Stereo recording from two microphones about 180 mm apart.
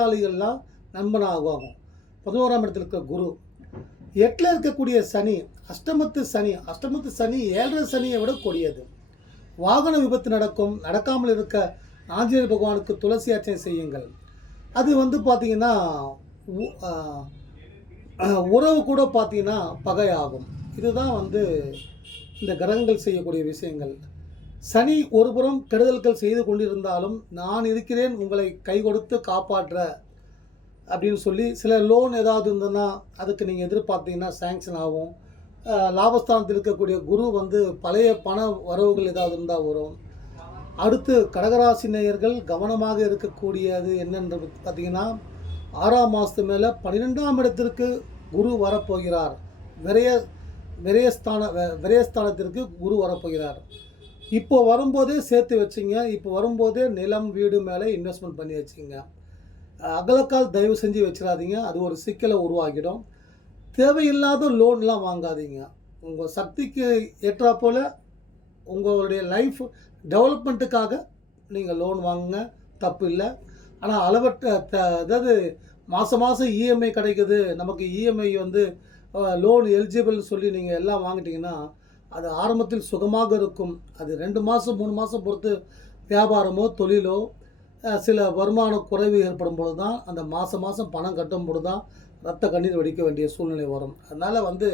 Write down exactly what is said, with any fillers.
தொழிலாளிகள்லாம் நண்பனாக ஆகும். பதினோராம் இடத்துல இருக்க குரு, எட்டில் இருக்கக்கூடிய சனி, அஷ்டமத்து சனி அஷ்டமத்து சனி ஏழரை சனியை விட கொடியது. வாகன விபத்து நடக்கும். நடக்காமல் இருக்க ஆஞ்சநேயர் பகவானுக்கு துளசி அர்ச்சனை செய்யுங்கள். அது வந்து பார்த்திங்கன்னா உறவு கூட பார்த்திங்கன்னா பகையாகும். இதுதான் வந்து இந்த கிரகங்கள் செய்யக்கூடிய விஷயங்கள். சனி ஒருபுறம் கெடுதல்கள் செய்து கொண்டிருந்தாலும் நான் இருக்கிறேன் உங்களை கை கொடுத்து காப்பாற்ற அப்படின்னு சொல்லி சில லோன் ஏதாவது இருந்ததுன்னா அதுக்கு நீங்கள் எதிர்பார்த்தீங்கன்னா சேங்ஷன் ஆகும். லாபஸ்தானத்தில் இருக்கக்கூடிய குரு வந்து பழைய பண வரவுகள் ஏதாவது இருந்தால் வரும். அடுத்து கடகராசி நேயர்கள் கவனமாக இருக்கக்கூடியது என்னென்று பார்த்திங்கன்னா ஆறாம் மாதத்து மேலே பன்னிரெண்டாம் இடத்திற்கு குரு வரப்போகிறார். விரைய விரயஸ்தான விரயஸ்தானத்திற்கு குரு வரப்போகிறார். இப்போ வரும்போதே சேர்த்து வச்சிங்க. இப்போ வரும்போதே நிலம் வீடு மேலே இன்வெஸ்ட்மெண்ட் பண்ணி வச்சிங்க. அகலக்கால் தயவு செஞ்சு வச்சிடாதீங்க, அது ஒரு சிக்கலை உருவாக்கிடும். தேவையில்லாத லோன்லாம் வாங்காதீங்க. உங்கள் சக்திக்கு ஏற்றா போல் உங்களுடைய லைஃப் டெவலப்மெண்ட்டுக்காக நீங்கள் லோன் வாங்குங்க, தப்பு இல்லை. ஆனால் அளவற்ற த அதாவது மாதம் மாதம் இஎம்ஐ கிடைக்குது, நமக்கு இஎம்ஐ வந்து லோன் எலிஜிபிள் சொல்லி நீங்கள் எல்லாம் வாங்கிட்டீங்கன்னா அது ஆரம்பத்தில் சுகமாக இருக்கும். அது ரெண்டு மாதம் மூணு மாதம் பொறுத்து வியாபாரமோ தொழிலோ சில வருமான குறைவு ஏற்படும் பொழுது தான் அந்த மாதம் மாதம் பணம் கட்டும் பொழுது தான் ரத்த கண்ணீர் வெடிக்க வேண்டிய சூழ்நிலை வரும். அதனால் வந்து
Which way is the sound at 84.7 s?
15° left (ahead or behind).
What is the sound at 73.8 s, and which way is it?
Speech, 15° left (ahead or behind).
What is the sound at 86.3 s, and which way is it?
Speech, 15° left (ahead or behind).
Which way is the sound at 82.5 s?
10° left (ahead or behind).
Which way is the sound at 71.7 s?
15° left (ahead or behind).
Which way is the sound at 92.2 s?
15° left (ahead or behind).